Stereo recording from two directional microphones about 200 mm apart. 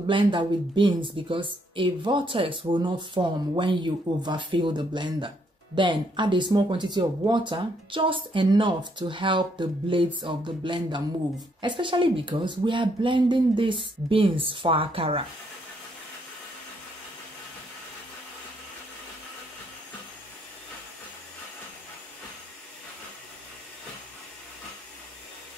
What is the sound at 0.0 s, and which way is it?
Speech, 25° right (ahead or behind).